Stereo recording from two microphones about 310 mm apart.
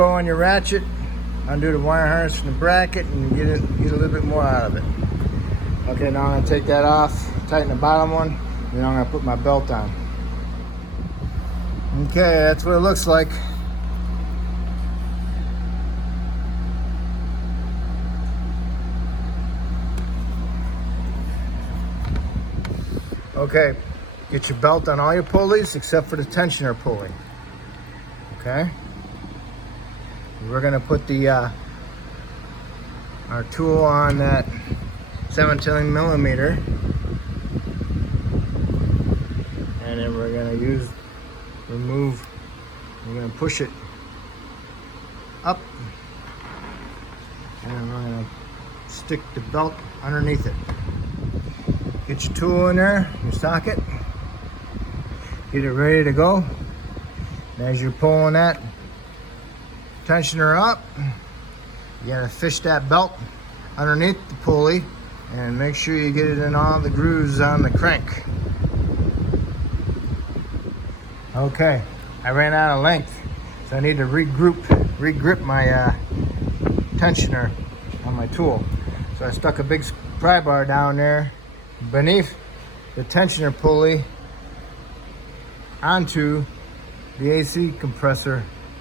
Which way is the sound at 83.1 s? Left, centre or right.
Centre.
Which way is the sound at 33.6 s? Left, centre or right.
Centre.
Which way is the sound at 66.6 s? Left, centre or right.
Centre.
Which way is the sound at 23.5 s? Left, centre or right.
Centre.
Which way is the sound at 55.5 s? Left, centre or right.
Centre.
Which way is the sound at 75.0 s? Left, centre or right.
Left.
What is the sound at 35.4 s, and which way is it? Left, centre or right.
Speech, centre.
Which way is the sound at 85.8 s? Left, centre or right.
Centre.